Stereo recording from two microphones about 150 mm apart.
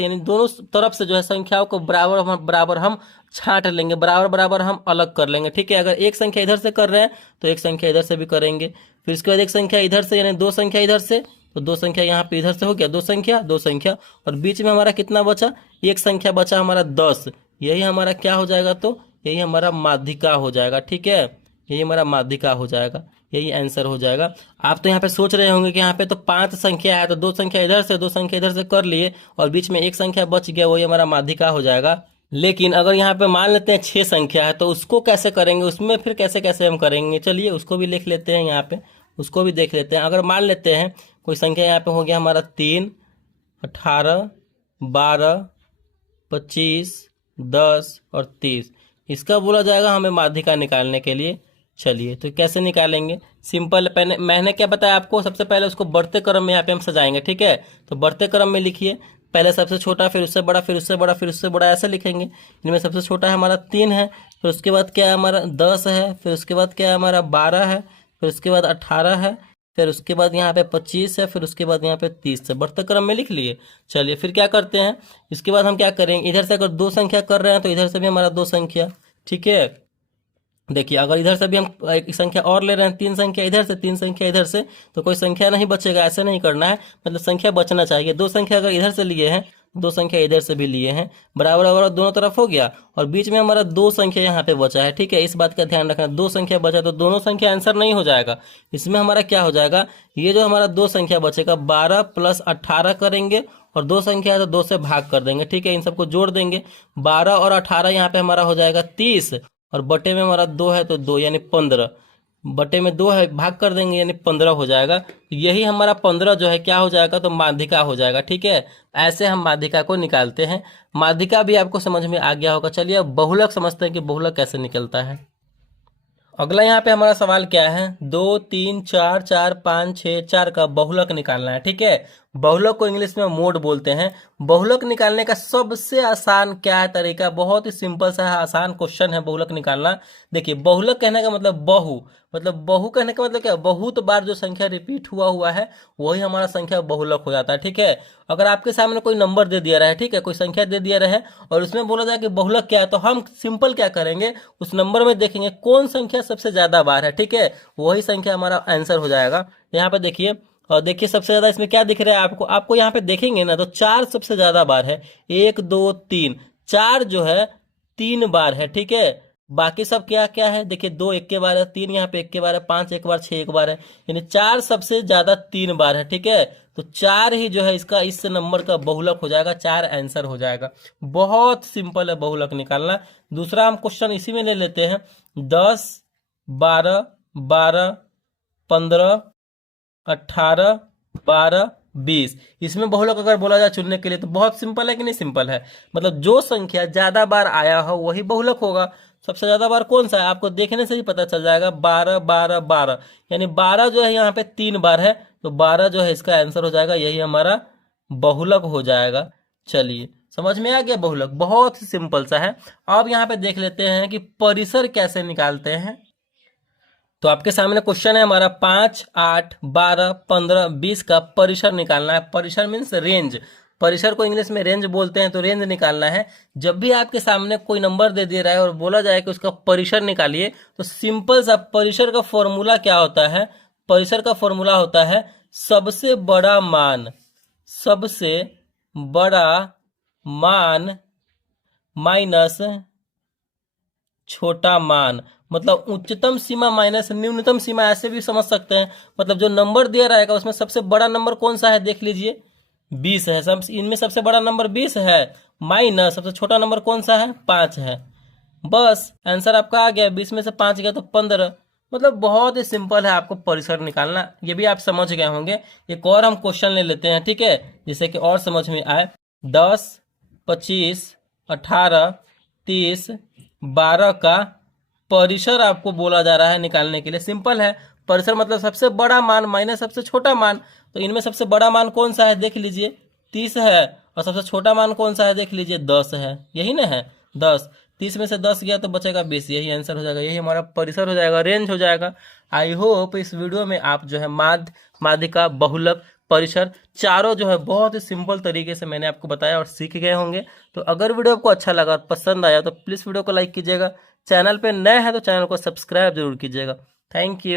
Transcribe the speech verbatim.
यानी दोनों तरफ से जो है संख्याओं को बराबर बराबर हम छांट लेंगे, बराबर बराबर हम अलग कर लेंगे। ठीक है, अगर एक संख्या इधर से कर रहे हैं तो एक संख्या इधर से भी करेंगे, फिर इसके बाद एक संख्या इधर से यानी दो संख्या इधर से, तो दो संख्या यहाँ पे इधर से हो गया, दो संख्या दो संख्या, और बीच में हमारा कितना बचा, एक संख्या बचा हमारा दस, यही हमारा क्या हो जाएगा, तो यही हमारा माध्यिका हो जाएगा। ठीक है, यही हमारा माध्यिका हो जाएगा, यही आंसर हो जाएगा। आप तो यहाँ पे सोच रहे होंगे कि यहाँ पे तो पांच संख्या है, तो दो संख्या इधर से दो संख्या इधर से कर लिए और बीच में एक संख्या बच गया, वही हमारा माध्यिका हो जाएगा। लेकिन अगर यहाँ पे मान लेते हैं छह संख्या है तो उसको कैसे करेंगे, उसमें फिर कैसे कैसे हम करेंगे, चलिए उसको भी लिख लेते हैं, यहाँ पे उसको भी देख लेते हैं। अगर मान लेते हैं कोई संख्या यहाँ पे हो गया हमारा तीन, अठारह, बारह, पच्चीस, दस और तीस, इसका बोला जाएगा हमें माध्यिका निकालने के लिए। चलिए तो कैसे निकालेंगे, सिंपल, पहले मैंने क्या बताया आपको, सबसे पहले उसको बढ़ते क्रम में यहाँ पे हम सजाएंगे। ठीक है, तो बढ़ते क्रम में लिखिए, पहले सबसे छोटा, फिर उससे बड़ा, फिर उससे बड़ा, फिर उससे बड़ा, ऐसे लिखेंगे। इनमें सबसे छोटा है हमारा तीन है, फिर उसके बाद क्या है हमारा दस है, फिर उसके बाद क्या है हमारा बारह है, फिर उसके बाद अठारह है, फिर उसके बाद यहाँ पे पच्चीस है, फिर उसके बाद यहाँ पे तीस है, बढ़ते क्रम में लिख लिए। चलिए फिर क्या करते हैं, इसके बाद हम क्या करेंगे, इधर से अगर दो संख्या कर रहे हैं तो इधर से भी हमारा दो संख्या। ठीक है, देखिए अगर इधर से भी हम एक संख्या और ले रहे हैं, तीन संख्या इधर से तीन संख्या इधर से, तो कोई संख्या नहीं बचेगा, ऐसे नहीं करना है, मतलब संख्या बचना चाहिए। दो संख्या अगर इधर से लिए हैं, दो संख्या इधर से भी लिए हैं, बराबर बराबर दोनों तरफ हो गया, और बीच में हमारा दो संख्या यहाँ पे बचा है। ठीक है, इस बात का ध्यान रखना, दो संख्या बचा तो दोनों संख्या आंसर नहीं हो जाएगा, इसमें हमारा क्या हो जाएगा, ये जो हमारा दो संख्या बचेगा बारह प्लस अट्ठारह करेंगे और दो संख्या है तो दो से भाग कर देंगे। ठीक है, इन सबको जोड़ देंगे, बारह और अठारह यहाँ पे हमारा हो जाएगा तीस, और बटे में हमारा दो है तो दो यानी पंद्रह, बटे में दो है भाग कर देंगे यानी पंद्रह हो जाएगा। यही हमारा पंद्रह जो है क्या हो जाएगा, तो माध्यिका हो जाएगा। ठीक है, ऐसे हम माध्यिका को निकालते हैं। माध्यिका भी आपको समझ में आ गया होगा। चलिए अब बहुलक समझते हैं कि बहुलक कैसे निकलता है। अगला यहाँ पे हमारा सवाल क्या है, दो तीन चार चार पाँच छः चार का बहुलक निकालना है। ठीक है, बहुलक को इंग्लिश में मोड बोलते हैं। बहुलक निकालने का सबसे आसान क्या है तरीका, बहुत ही सिंपल सा है, आसान क्वेश्चन है बहुलक निकालना। देखिए बहुलक कहने का मतलब बहु, मतलब बहु कहने का मतलब क्या, बहुत बार जो संख्या रिपीट हुआ हुआ है वही हमारा संख्या बहुलक हो जाता है। ठीक है, अगर आपके सामने कोई नंबर दे दिया रहे, ठीक है, कोई संख्या दे दिया रहे और उसमें बोला जाए कि बहुलक क्या है, तो हम सिंपल क्या करेंगे, उस नंबर में देखेंगे कौन संख्या सबसे ज्यादा बार है, ठीक है, वही संख्या हमारा आंसर हो जाएगा। यहाँ पे देखिए और देखिए सबसे ज्यादा इसमें क्या दिख रहा है आपको, आपको यहाँ पे देखेंगे ना तो चार सबसे ज्यादा बार है, एक दो तीन, चार जो है तीन बार है, ठीक है। बाकी सब क्या क्या है, देखिए दो एक के बार है, तीन यहाँ पे एक के बार है, पांच एक बार, छह एक बार है, यानी चार सबसे ज्यादा तीन बार है, ठीक है। तो चार ही जो है इसका इस नंबर का बहुलक हो जाएगा, चार आंसर हो जाएगा। बहुत सिंपल है बहुलक निकालना। दूसरा हम क्वेश्चन इसी में ले लेते हैं, दस, बारह, बारह, पंद्रह, अठारह, बारह, बीस। इसमें बहुलक अगर बोला जाए चुनने के लिए तो बहुत सिंपल है कि नहीं, सिंपल है। मतलब जो संख्या ज्यादा बार आया हो वही बहुलक होगा। सबसे ज्यादा बार कौन सा है आपको देखने से ही पता चल जाएगा, बारह, बारह, बारह, यानी बारह जो है यहाँ पे तीन बार है, तो बारह जो है इसका आंसर हो जाएगा, यही हमारा बहुलक हो जाएगा। चलिए समझ में आ गया बहुलक, बहुत ही सिंपल सा है। अब यहाँ पे देख लेते हैं कि परिसर कैसे निकालते हैं। तो आपके सामने क्वेश्चन है हमारा, पांच, आठ, बारह, पंद्रह, बीस का परिसर निकालना है। परिसर मीन्स रेंज, परिसर को इंग्लिश में रेंज बोलते हैं, तो रेंज निकालना है। जब भी आपके सामने कोई नंबर दे दे रहा है और बोला जाए कि उसका परिसर निकालिए, तो सिंपल सा परिसर का फॉर्मूला क्या होता है, परिसर का फॉर्मूला होता है सबसे बड़ा मान, सबसे बड़ा मान माइनस छोटा मान, मतलब उच्चतम सीमा माइनस न्यूनतम सीमा, ऐसे भी समझ सकते हैं। मतलब जो नंबर दिया रहेगा उसमें सबसे बड़ा नंबर कौन सा है देख लीजिए, बीस है, सब इनमें सबसे बड़ा नंबर बीस है, माइनस सबसे छोटा नंबर कौन सा है, पाँच है। बस आंसर आपका आ गया, बीस में से पाँच गया तो पंद्रह। मतलब बहुत ही सिंपल है आपको परिसर निकालना, ये भी आप समझ गए होंगे। एक और हम क्वेश्चन ले लेते हैं, ठीक है, जिससे कि और समझ में आए। दस, पच्चीस, अठारह, तीस, बारह का परिसर आपको बोला जा रहा है निकालने के लिए। सिंपल है, परिसर मतलब सबसे बड़ा मान माइनस सबसे छोटा मान। तो इनमें सबसे बड़ा मान कौन सा है देख लीजिए, तीस है, और सबसे छोटा मान कौन सा है देख लीजिए, दस है, यही ना है, दस। तीस में से दस गया तो बचेगा बीस, यही आंसर हो जाएगा, यही हमारा परिसर हो जाएगा, रेंज हो जाएगा। आई होप इस वीडियो में आप जो है माध्य, माध्यिका, बहुलक, परिसर चारों जो है बहुत ही सिंपल तरीके से मैंने आपको बताया और सीख गए होंगे। तो अगर वीडियो आपको अच्छा लगा, पसंद आया, तो प्लीज़ वीडियो को लाइक कीजिएगा। चैनल पे नए हैं तो चैनल को सब्सक्राइब जरूर कीजिएगा। Thank you.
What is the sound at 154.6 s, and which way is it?
Speech, 40° left (ahead or behind).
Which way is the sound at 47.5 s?
60° left (ahead or behind).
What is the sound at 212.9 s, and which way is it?
Speech, 30° left (ahead or behind).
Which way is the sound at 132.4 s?
15° left (ahead or behind).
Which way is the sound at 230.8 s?
30° left (ahead or behind).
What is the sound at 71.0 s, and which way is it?
Speech, 70° left (ahead or behind).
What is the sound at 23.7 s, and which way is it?
Speech, 60° left (ahead or behind).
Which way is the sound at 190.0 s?
40° left (ahead or behind).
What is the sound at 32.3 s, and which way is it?
Speech, 40° left (ahead or behind).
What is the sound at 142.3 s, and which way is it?
Speech, 30° left (ahead or behind).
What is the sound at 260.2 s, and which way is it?
Speech, 40° left (ahead or behind).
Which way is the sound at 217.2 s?
35° left (ahead or behind).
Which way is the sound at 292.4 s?
25° left (ahead or behind).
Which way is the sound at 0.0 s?
45° left (ahead or behind).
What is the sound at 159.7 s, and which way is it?
Speech, 40° left (ahead or behind).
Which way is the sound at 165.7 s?
55° left (ahead or behind).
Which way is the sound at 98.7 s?
65° left (ahead or behind).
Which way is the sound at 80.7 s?
60° left (ahead or behind).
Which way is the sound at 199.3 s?
45° left (ahead or behind).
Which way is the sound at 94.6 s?
60° left (ahead or behind).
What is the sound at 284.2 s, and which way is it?
A man's voice, 45° left (ahead or behind).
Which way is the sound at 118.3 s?
45° left (ahead or behind).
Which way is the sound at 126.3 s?
30° left (ahead or behind).